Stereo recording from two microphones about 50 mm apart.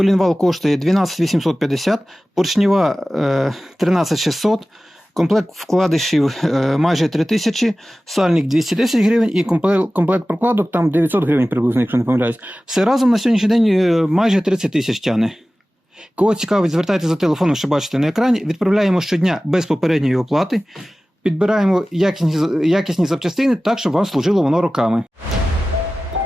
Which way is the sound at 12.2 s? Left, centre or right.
Right.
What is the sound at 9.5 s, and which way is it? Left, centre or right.
Speech, right.